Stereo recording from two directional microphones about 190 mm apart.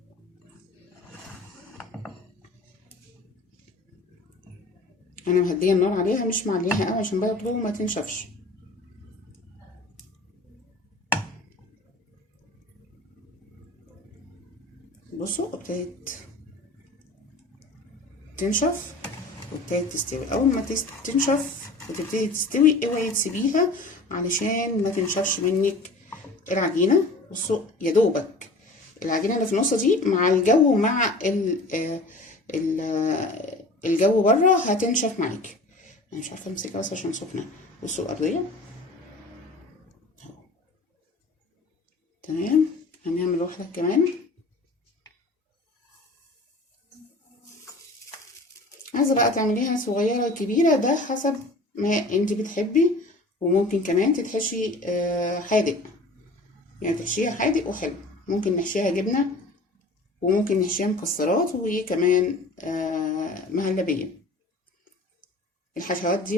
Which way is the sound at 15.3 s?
45° left (ahead or behind).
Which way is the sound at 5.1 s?
45° left (ahead or behind).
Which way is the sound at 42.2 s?
45° left (ahead or behind).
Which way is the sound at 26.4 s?
40° left (ahead or behind).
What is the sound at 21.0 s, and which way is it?
Speech, 45° left (ahead or behind).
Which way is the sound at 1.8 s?
5° left (ahead or behind).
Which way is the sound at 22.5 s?
45° left (ahead or behind).